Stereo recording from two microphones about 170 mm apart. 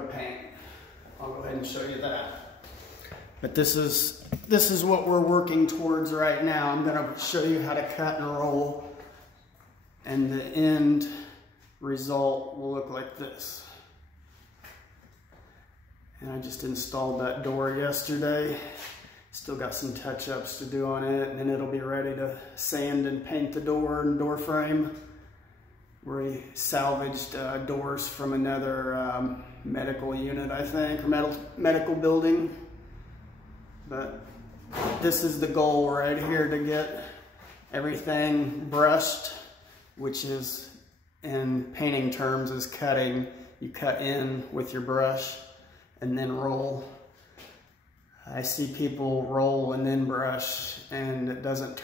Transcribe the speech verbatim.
paint. I'll go ahead and show you that. But this is, this is what we're working towards right now. I'm gonna show you how to cut and roll, and the end result will look like this. And I just installed that door yesterday. Still got some touch-ups to do on it, and then it'll be ready to sand and paint the door and door frame. We salvaged uh, doors from another um, medical unit, I think, or med medical building. But this is the goal right here, to get everything brushed, which is, in painting terms, is cutting. You cut in with your brush and then roll. I see people roll and then brush, and it doesn't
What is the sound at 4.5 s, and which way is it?
Speech, 50° left (ahead or behind).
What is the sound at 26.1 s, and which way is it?
Speech, 15° left (ahead or behind).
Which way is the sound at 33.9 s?
15° left (ahead or behind).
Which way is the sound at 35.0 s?
15° left (ahead or behind).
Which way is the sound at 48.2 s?
15° left (ahead or behind).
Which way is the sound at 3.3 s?
90° left.